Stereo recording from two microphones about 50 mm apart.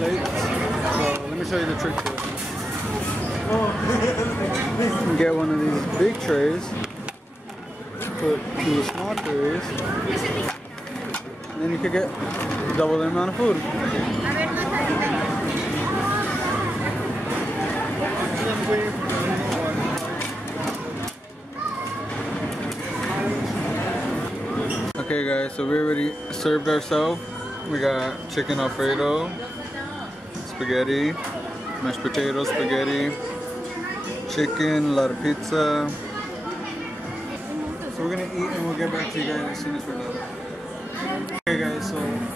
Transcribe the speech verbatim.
So let me show you the trick to it. You can get one of these big trays, put two small trays, and then you could get double the amount of food. Okay guys, so we already served ourselves. We got chicken Alfredo, spaghetti, mashed potatoes, spaghetti, chicken, a lot of pizza. So we're gonna eat and we'll get back to you guys as soon as we're done. Okay guys, so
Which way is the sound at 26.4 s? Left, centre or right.
Centre.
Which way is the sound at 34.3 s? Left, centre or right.
Centre.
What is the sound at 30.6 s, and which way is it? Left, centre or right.
Speech, centre.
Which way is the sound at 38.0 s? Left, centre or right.
Centre.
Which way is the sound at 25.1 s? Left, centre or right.
Left.